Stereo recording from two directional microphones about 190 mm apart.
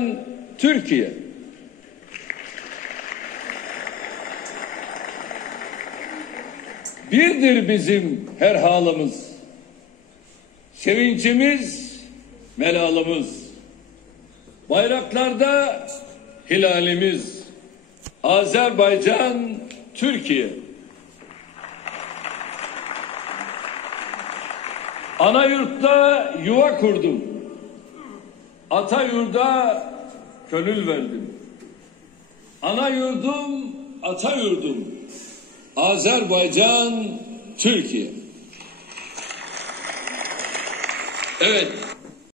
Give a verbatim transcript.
Türkiye. Birdir bizim her halımız, sevincimiz, melalımız, bayraklarda hilalimiz, Azerbaycan, Türkiye. Ana yurtta yuva kurdum, ata yurda gönül verdim. Ana yurdum, ata yurdum, Azerbaycan, Türkiye. Evet,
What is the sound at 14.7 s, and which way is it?
A man's voice, 50° left (ahead or behind).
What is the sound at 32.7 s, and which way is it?
A man's voice, 20° left (ahead or behind).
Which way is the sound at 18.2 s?
35° left (ahead or behind).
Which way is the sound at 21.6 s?
35° left (ahead or behind).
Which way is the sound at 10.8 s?
35° left (ahead or behind).